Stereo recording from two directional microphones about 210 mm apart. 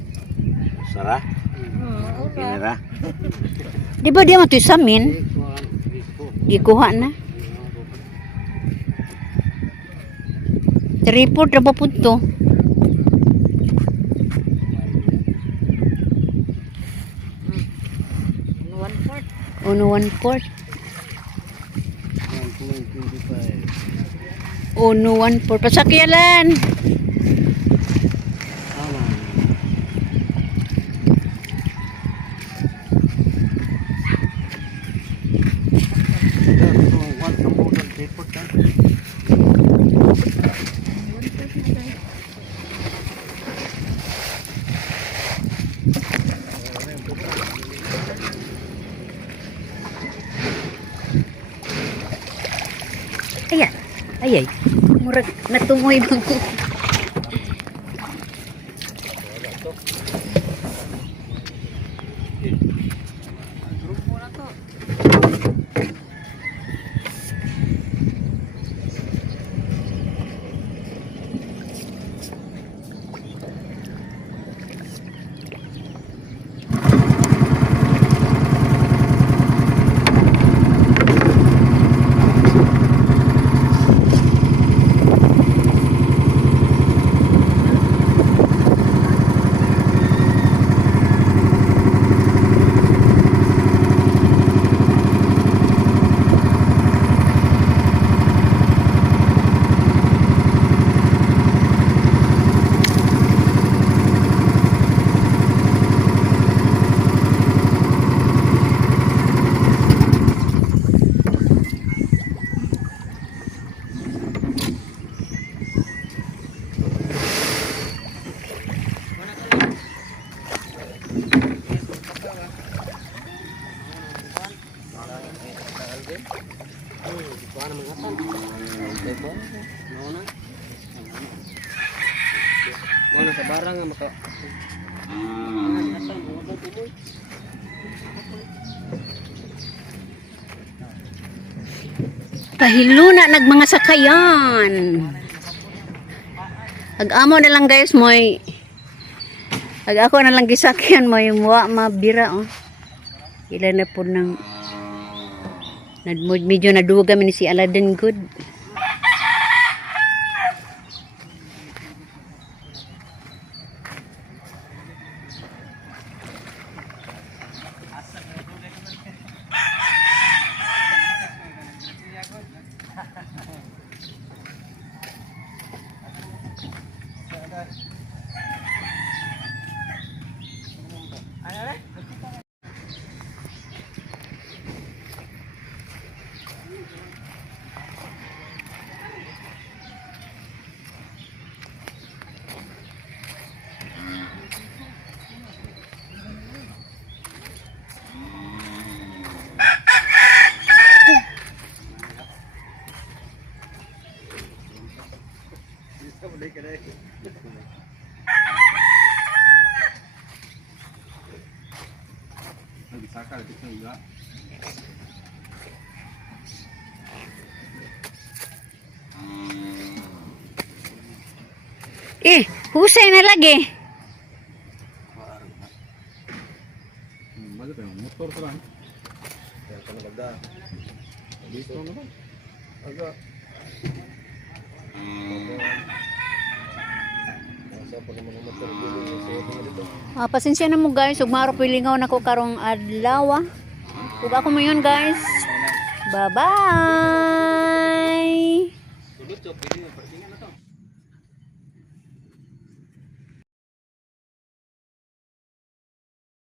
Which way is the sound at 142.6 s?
25° left (ahead or behind).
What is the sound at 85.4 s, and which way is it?
Vehicle, 30° right (ahead or behind).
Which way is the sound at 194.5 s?
10° right (ahead or behind).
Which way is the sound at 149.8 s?
10° left (ahead or behind).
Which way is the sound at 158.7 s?
Centre (ahead or behind).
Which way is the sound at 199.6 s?
55° right (ahead or behind).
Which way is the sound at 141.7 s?
25° left (ahead or behind).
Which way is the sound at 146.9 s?
15° left (ahead or behind).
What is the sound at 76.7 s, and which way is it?
Vehicle, 10° right (ahead or behind).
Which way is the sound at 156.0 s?
5° left (ahead or behind).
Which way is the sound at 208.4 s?
5° right (ahead or behind).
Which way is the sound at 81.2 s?
10° right (ahead or behind).